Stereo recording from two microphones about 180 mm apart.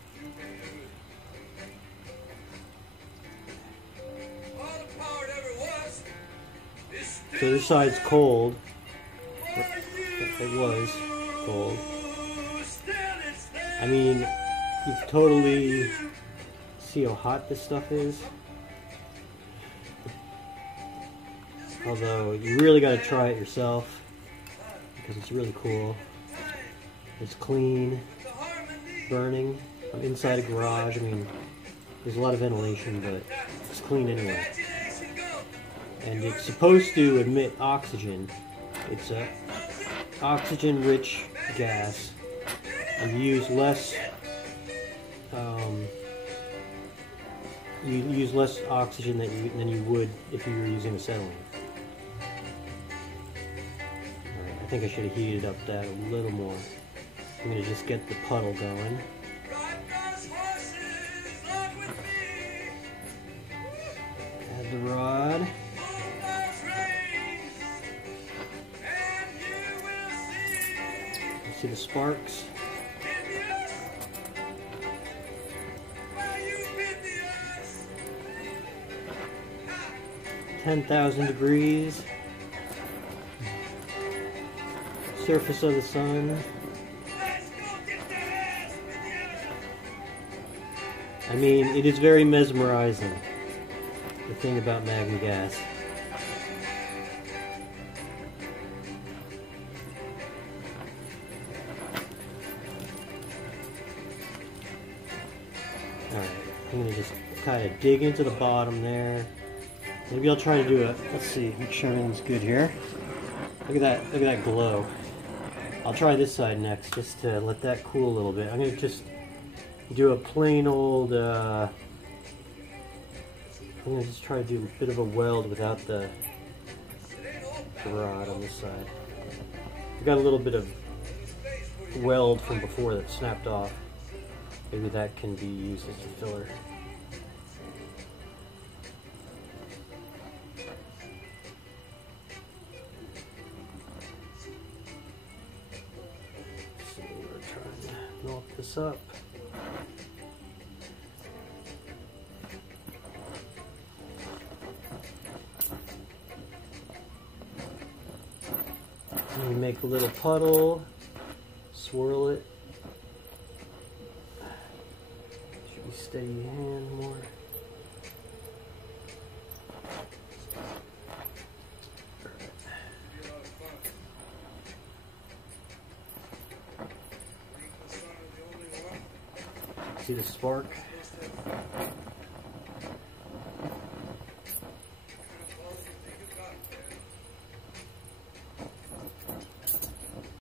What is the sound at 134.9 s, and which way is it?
Speech, 30° left (ahead or behind).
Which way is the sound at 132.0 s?
30° left (ahead or behind).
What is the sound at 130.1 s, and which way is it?
Speech, 30° left (ahead or behind).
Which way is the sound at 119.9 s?
30° left (ahead or behind).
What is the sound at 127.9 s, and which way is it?
Speech, 15° left (ahead or behind).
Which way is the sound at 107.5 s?
35° left (ahead or behind).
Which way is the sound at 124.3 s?
25° left (ahead or behind).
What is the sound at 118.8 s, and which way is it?
Speech, 25° left (ahead or behind).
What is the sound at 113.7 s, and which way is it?
Speech, 40° left (ahead or behind).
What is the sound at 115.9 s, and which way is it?
Speech, 35° left (ahead or behind).